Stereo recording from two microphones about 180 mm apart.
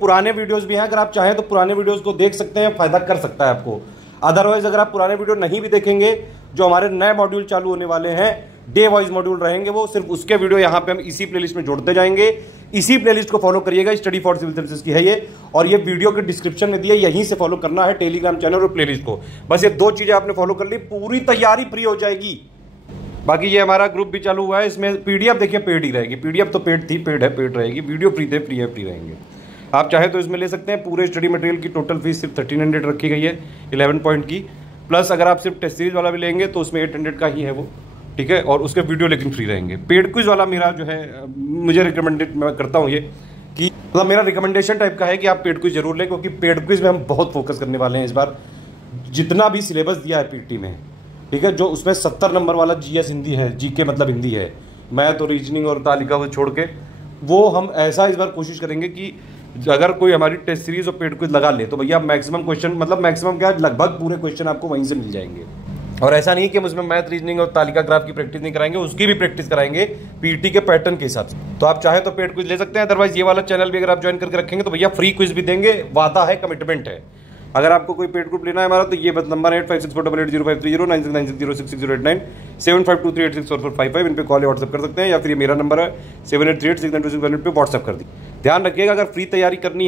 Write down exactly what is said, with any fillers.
पुराने वीडियोस भी हैं, अगर आप चाहें तो पुराने वीडियोस को देख सकते हैं, फायदा कर सकता है आपको। अदरवाइज अगर आप पुराने वीडियो नहीं भी देखेंगे, जो हमारे नए मॉड्यूल चालू होने वाले हैं, डे वाइज मॉड्यूल रहेंगे, वो सिर्फ उसके वीडियो यहाँ पे हम इसी प्लेलिस्ट में जोड़ते जाएंगे। इसी प्लेलिस्ट को फॉलो करिएगा, स्टडी फॉर सिविल सर्विसेज की है ये, और ये वीडियो के डिस्क्रिप्शन में दिया, यहीं से फॉलो करना है टेलीग्राम चैनल और प्लेलिस्ट को। बस ये दो चीजें आपने फॉलो कर ली, पूरी तैयारी फ्री हो जाएगी। बाकी ये हमारा ग्रुप भी चालू हुआ है, इसमें पीडीएफ देखिए पेड ही रहेगी, पीडीएफ तो पेड थी, पेड है, पेड रहेगी, वीडियो फ्री थे, फ्री है, फ्री रहेंगे। आप चाहे तो इसमें ले सकते हैं। पूरे स्टडी मटेरियल की टोटल फीस सिर्फ थर्टीन हंड्रेड रखी गई है, इलेवन पॉइंट की, प्लस अगर आप सिर्फ टेस्ट सीरीज वाला भी लेंगे तो उसमें एट हंड्रेड का ही है वो, ठीक है, और उसके वीडियो लेकिन फ्री रहेंगे। पेड क्विज वाला मेरा जो है, मुझे रिकमेंडेड मैं करता हूँ ये कि मतलब मेरा रिकमेंडेशन टाइप का है कि आप पेड क्विज जरूर लें, क्योंकि पेड क्विज में हम बहुत फोकस करने वाले हैं इस बार। जितना भी सिलेबस दिया है पीटी में, ठीक है, जो उसमें सत्तर नंबर वाला जीएस हिंदी है, जीके मतलब हिंदी है, मैथ और रीजनिंग और तालिका को छोड़ के, वो हम ऐसा इस बार कोशिश करेंगे कि अगर कोई हमारी टेस्ट सीरीज और पेड क्विज लगा ले तो भैया मैक्सिमम क्वेश्चन, मतलब मैक्सिमम क्या, लगभग पूरे क्वेश्चन आपको वहीं से मिल जाएंगे। और ऐसा नहीं कि हम उसमें मैथ, रीजनिंग और तालिका ग्राफ की प्रैक्टिस नहीं कराएंगे, उसकी भी प्रैक्टिस कराएंगे पीटी के पैटर्न के हिसाब से। तो आप चाहे तो पेड क्विज ले सकते हैं, अदरवाइज ये वाला चैनल भी अगर आप ज्वाइन करके रखेंगे तो भैया फ्री क्विज भी देंगे, वादा है, कमिटमेंट है। अगर आपको कोई पेड ग्रुप लेना है हमारा तो ये बस number eight five six four double eight zero five three zero nine six nine six zero six six zero eight nine seven five to three eight six four four five five इन पे call या WhatsApp कर सकते हैं, या फिर ये मेरा number है seven eight three eight six nine to six one eight पे व्हाट्सएप कर दी। ध्यान रखिएगा, अगर फ्री तैयारी करनी है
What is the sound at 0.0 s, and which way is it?
A man's voice, 15° left (ahead or behind).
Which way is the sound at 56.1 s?
5° left (ahead or behind).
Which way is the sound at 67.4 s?
5° left (ahead or behind).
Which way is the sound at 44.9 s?
5° left (ahead or behind).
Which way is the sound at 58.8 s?
5° left (ahead or behind).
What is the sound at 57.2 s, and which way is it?
A man's voice, 20° left (ahead or behind).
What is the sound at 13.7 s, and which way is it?
A man's voice, 10° left (ahead or behind).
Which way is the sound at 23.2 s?
10° left (ahead or behind).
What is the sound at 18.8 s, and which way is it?
A man's voice, 10° left (ahead or behind).